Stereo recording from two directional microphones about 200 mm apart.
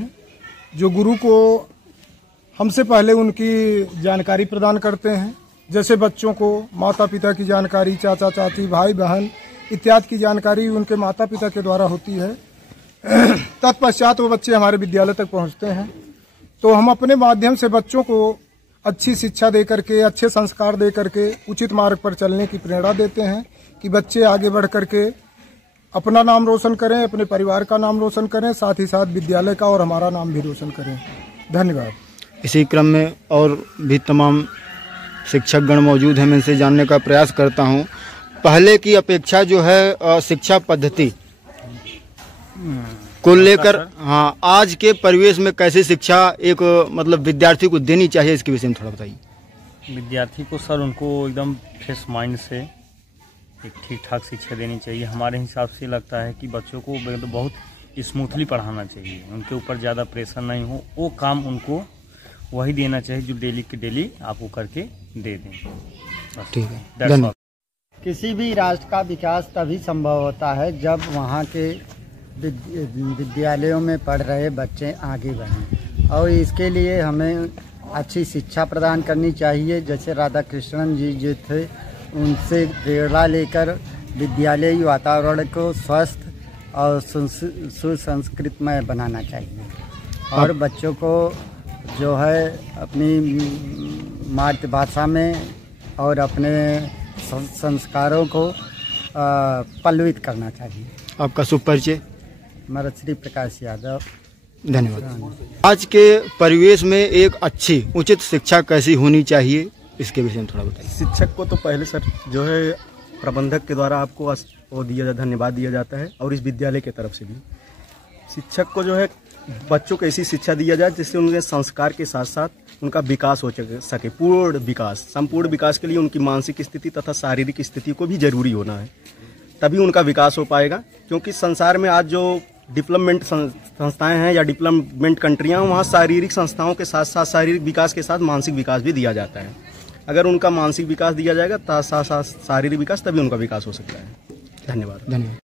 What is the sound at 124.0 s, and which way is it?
Speech, 35° left (ahead or behind).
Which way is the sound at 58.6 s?
10° left (ahead or behind).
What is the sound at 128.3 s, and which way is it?
A man's voice, 15° left (ahead or behind).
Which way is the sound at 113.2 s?
30° left (ahead or behind).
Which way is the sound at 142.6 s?
5° right (ahead or behind).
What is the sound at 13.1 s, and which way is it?
A man's voice, 15° left (ahead or behind).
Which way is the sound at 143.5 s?
15° left (ahead or behind).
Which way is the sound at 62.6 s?
45° left (ahead or behind).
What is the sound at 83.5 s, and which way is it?
Speech, 5° left (ahead or behind).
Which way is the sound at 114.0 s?
10° left (ahead or behind).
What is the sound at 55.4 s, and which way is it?
Speech, 10° left (ahead or behind).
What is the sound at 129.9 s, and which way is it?
A man's voice, 15° left (ahead or behind).